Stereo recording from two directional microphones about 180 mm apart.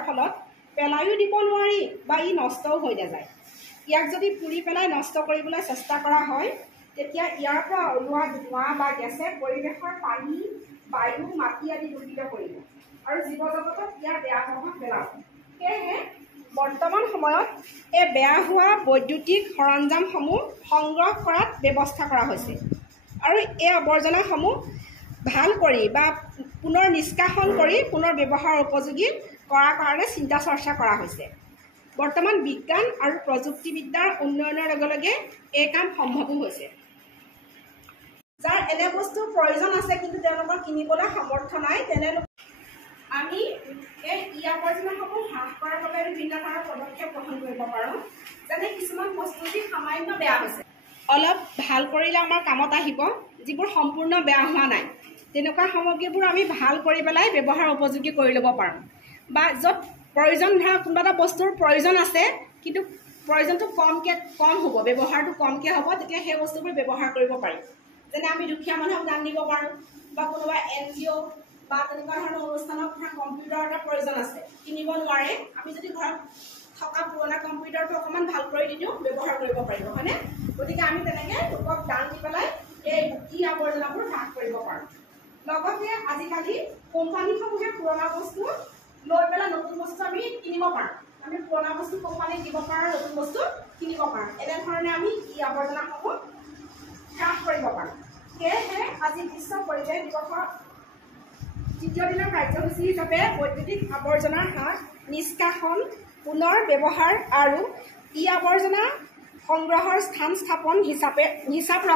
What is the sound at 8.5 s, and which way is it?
A woman's voice, 10° left (ahead or behind).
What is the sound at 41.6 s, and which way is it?
A woman's voice, 40° left (ahead or behind).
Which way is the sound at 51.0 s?
55° left (ahead or behind).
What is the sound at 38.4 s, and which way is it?
A woman's voice, 35° left (ahead or behind).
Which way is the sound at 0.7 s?
40° left (ahead or behind).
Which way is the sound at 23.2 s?
45° left (ahead or behind).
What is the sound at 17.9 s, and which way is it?
A woman's voice, 55° left (ahead or behind).